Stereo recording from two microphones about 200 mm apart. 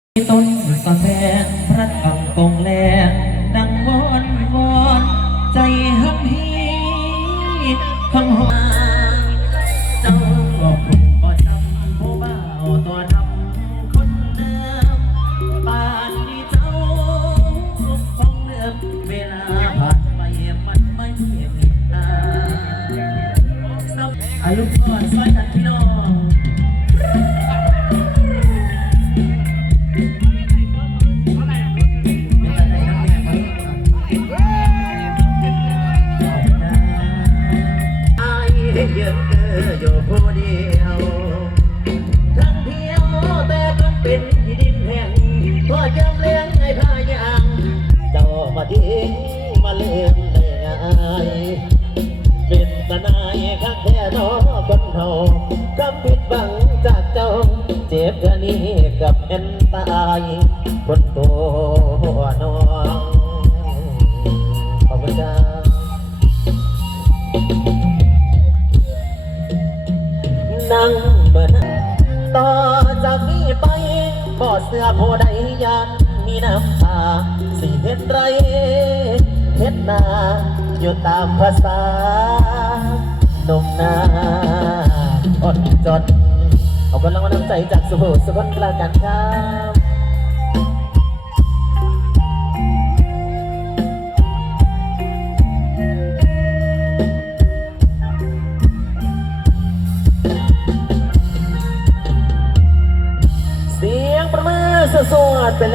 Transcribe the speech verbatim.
ต้นสะแพงพระคำกงแลดังวอนวอนใจฮักฮีฟังหอเจ้าบอกผมบ่จำผู้บ่าวตัวดำคนเดิมป่านนี้เจ้าคงเลือกเวลาผ่านไปมันไม่มีตาอายุก่อนซอยกันพี่น้องเยอะเกินอยู่ผู้เดียวทั้งเที่ยวแต่ก็เป็นที่ดินแห่งพอจำเลี้ยงในพายางเจ้ามาทิ้งมาเลื่อนได้ง่ายเป็นตาหนายข้างแค่น้อคนเฮาคำผิดหวังจากเจ้าเจ็บเท่านี้กับเอ็นตายคนโตน้องขอบคุณจ้านั่งเบิ่งต่อจากนี้ไปบ่เสื้อผู้ใดยันมีน้ำตาสิเฮ็ดไรเฮ็ดนาอยู่ตามภาษาหนุ่มนาอดจนเอากำลังน้ำใจจากสุโขสุขนกลางกันครับสวดเป็น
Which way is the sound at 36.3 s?
50° left (ahead or behind).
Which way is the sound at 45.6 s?
35° left (ahead or behind).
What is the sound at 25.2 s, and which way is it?
Speech, 40° left (ahead or behind).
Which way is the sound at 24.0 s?
55° left (ahead or behind).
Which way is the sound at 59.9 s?
15° right (ahead or behind).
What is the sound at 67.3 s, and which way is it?
Music, 5° right (ahead or behind).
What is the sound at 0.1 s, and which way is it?
Music, 40° left (ahead or behind).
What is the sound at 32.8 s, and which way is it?
Music, 40° left (ahead or behind).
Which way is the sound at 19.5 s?
50° left (ahead or behind).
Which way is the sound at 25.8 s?
55° left (ahead or behind).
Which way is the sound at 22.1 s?
40° left (ahead or behind).